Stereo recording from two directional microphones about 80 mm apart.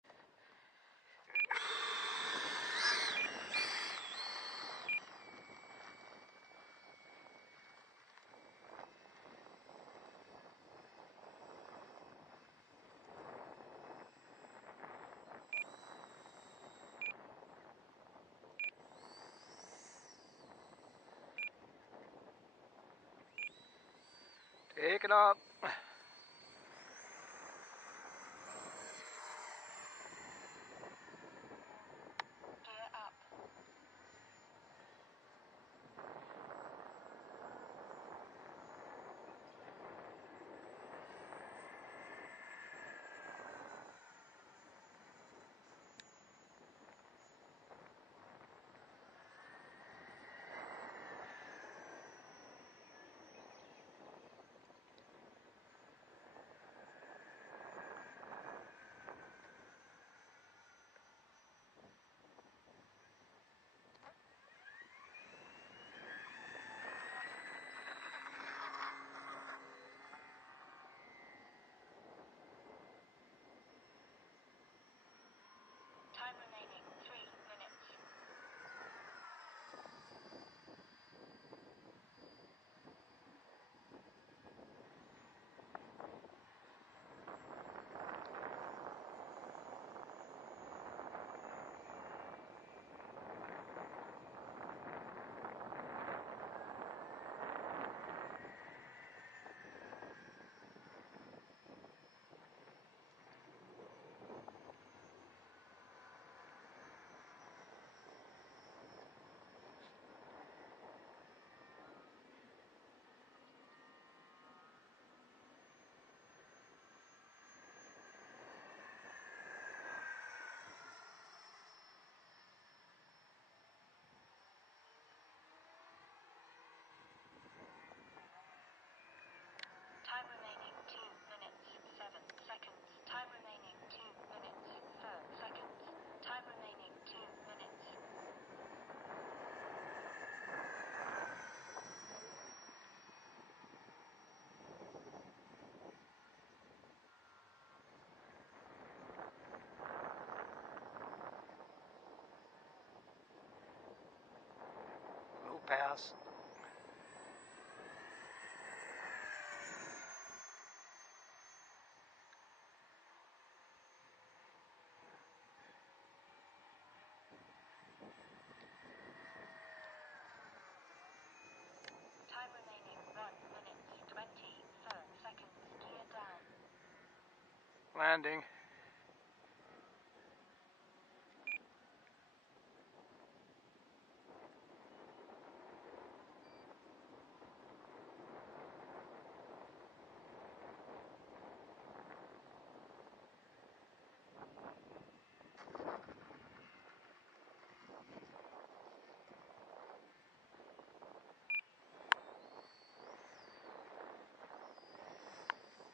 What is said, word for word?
Take it up. Gear up. Time remaining, three minutes. Time remaining two minutes, seven seconds. Time remaining two minutes, four seconds. Time remaining two minutes. Move past. Time remaining one minute, twenty-four seconds. Gear down. Landing.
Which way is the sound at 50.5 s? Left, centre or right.
Right.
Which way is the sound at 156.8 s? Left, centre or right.
Right.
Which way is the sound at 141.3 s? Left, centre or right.
Centre.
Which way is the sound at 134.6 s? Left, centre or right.
Right.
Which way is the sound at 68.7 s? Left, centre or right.
Right.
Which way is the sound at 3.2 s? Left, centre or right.
Right.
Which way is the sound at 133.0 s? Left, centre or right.
Centre.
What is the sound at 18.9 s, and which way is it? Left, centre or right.
Vehicle, right.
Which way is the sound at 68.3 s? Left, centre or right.
Right.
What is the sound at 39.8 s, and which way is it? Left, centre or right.
Vehicle, right.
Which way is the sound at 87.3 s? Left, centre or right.
Right.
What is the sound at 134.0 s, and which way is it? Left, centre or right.
Vehicle, right.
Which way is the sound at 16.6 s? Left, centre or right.
Right.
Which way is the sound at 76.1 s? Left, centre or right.
Centre.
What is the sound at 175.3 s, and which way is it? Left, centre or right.
Vehicle, right.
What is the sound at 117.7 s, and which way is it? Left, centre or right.
Vehicle, right.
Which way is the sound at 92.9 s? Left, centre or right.
Right.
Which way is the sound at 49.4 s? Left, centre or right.
Centre.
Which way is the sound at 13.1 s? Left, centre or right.
Right.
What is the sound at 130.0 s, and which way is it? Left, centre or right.
Vehicle, right.